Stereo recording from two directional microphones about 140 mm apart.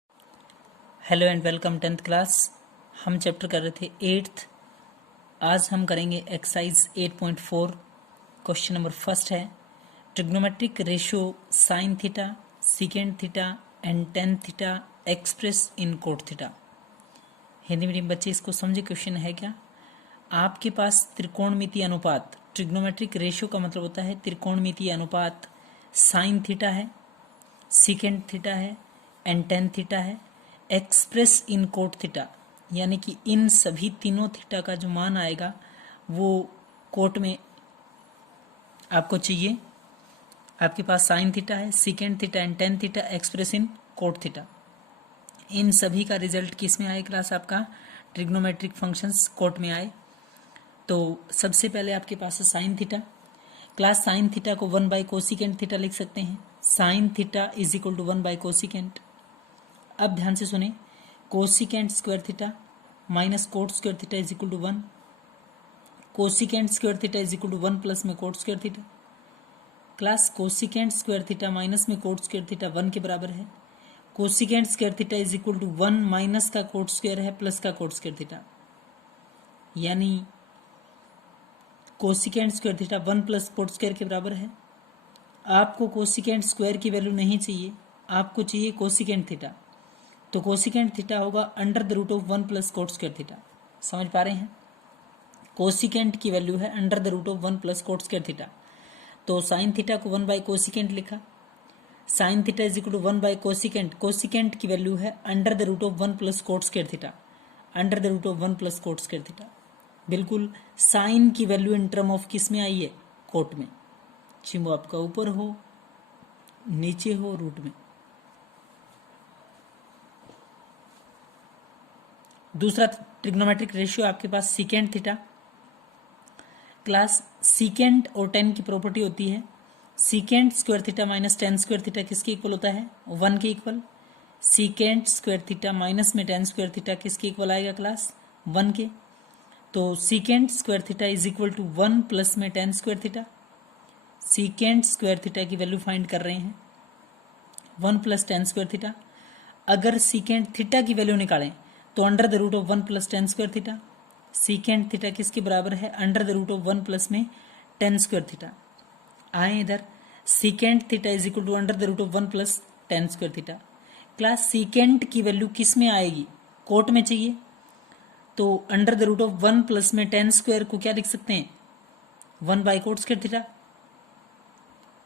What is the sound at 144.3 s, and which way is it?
A woman's voice, 55° right (ahead or behind).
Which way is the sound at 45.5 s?
80° right.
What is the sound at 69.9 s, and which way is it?
Speech, 50° right (ahead or behind).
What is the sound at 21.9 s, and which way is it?
Speech, 60° right (ahead or behind).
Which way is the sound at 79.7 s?
50° right (ahead or behind).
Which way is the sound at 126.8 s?
60° right (ahead or behind).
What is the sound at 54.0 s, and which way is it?
Speech, 50° right (ahead or behind).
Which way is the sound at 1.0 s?
60° right (ahead or behind).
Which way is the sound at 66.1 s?
50° right (ahead or behind).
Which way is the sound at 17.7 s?
55° right (ahead or behind).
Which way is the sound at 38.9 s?
80° right.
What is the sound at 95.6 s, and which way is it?
A woman's voice, 50° right (ahead or behind).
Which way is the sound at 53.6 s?
50° right (ahead or behind).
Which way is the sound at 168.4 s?
70° right (ahead or behind).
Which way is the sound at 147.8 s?
50° right (ahead or behind).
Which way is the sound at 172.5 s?
65° right (ahead or behind).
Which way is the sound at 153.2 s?
55° right (ahead or behind).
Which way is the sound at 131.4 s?
55° right (ahead or behind).